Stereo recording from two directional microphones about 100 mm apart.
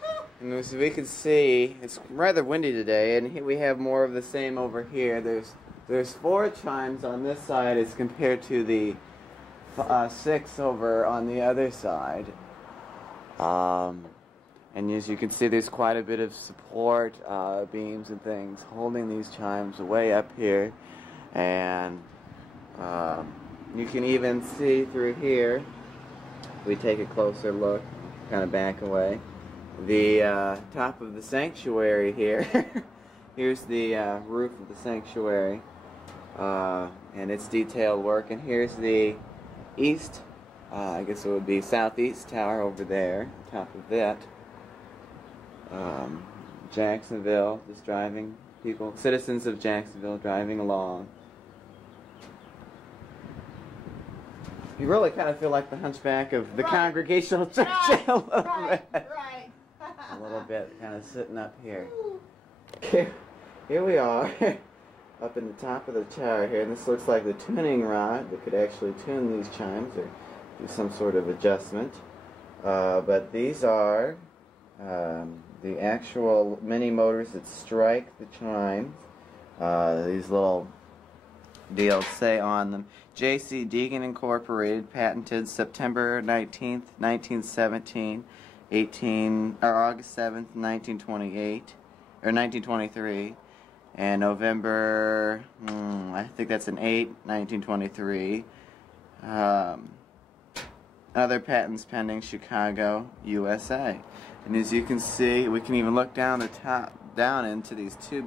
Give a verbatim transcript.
And as we can see, it's rather windy today, and we have more of the same over here. There's there's four chimes on this side as compared to the uh, six over on the other side. Um, and as you can see, there's quite a bit of support uh, beams and things holding these chimes way up here. And um, you can even see through here, if we take a closer look, kind of back away, the uh, top of the sanctuary here. Here's the uh, roof of the sanctuary uh, and its detailed work, and here's the east, uh, I guess it would be southeast tower over there, top of that. Um, Jacksonville, just driving, people, citizens of Jacksonville driving along. You really kind of feel like the hunchback of the right. Congregational Church right. a little right. bit. Right. A little bit, kind of sitting up here. Here, here we are, up in the top of the tower here, and this looks like the tuning rod that could actually tune these chimes or do some sort of adjustment. Uh, but these are um, the actual mini motors that strike the chimes. Uh, these little deals say on them, J C Deegan Incorporated, patented September nineteenth, nineteen seventeen. eighteen or August seventh, nineteen twenty-eight, or nineteen twenty-three, and November, hmm, I think that's an eight, nineteen twenty-three. Um, other patents pending, Chicago, U S A. And as you can see, we can even look down the top, down into these two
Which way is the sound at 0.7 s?
5° left (ahead or behind).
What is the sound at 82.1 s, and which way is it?
Speech, 20° right (ahead or behind).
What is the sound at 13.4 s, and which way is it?
Speech, 10° left (ahead or behind).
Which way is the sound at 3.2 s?
Centre (ahead or behind).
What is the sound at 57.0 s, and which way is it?
Speech, 25° right (ahead or behind).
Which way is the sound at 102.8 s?
25° right (ahead or behind).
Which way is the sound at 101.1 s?
25° right (ahead or behind).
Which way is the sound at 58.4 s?
Centre (ahead or behind).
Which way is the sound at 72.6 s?
15° left (ahead or behind).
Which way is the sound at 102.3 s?
10° right (ahead or behind).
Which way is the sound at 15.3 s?
20° right (ahead or behind).